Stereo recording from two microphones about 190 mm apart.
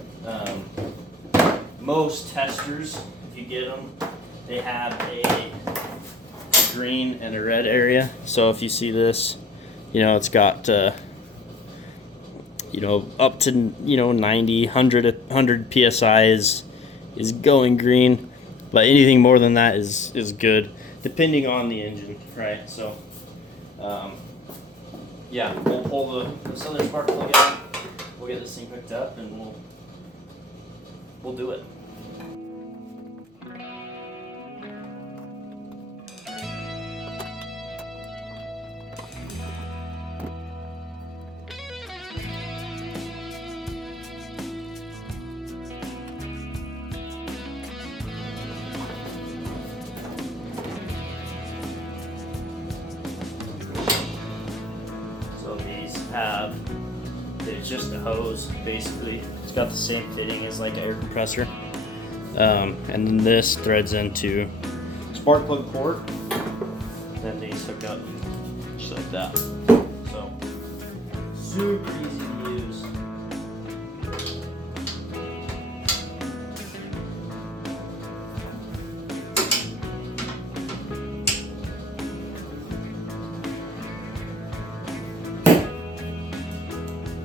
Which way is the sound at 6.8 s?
40° left (ahead or behind).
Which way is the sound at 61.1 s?
40° left (ahead or behind).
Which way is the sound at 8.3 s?
35° left (ahead or behind).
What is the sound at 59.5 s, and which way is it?
Speech, 25° left (ahead or behind).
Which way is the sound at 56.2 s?
10° left (ahead or behind).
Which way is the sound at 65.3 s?
30° left (ahead or behind).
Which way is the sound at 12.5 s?
35° left (ahead or behind).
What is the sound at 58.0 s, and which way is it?
Speech, 10° left (ahead or behind).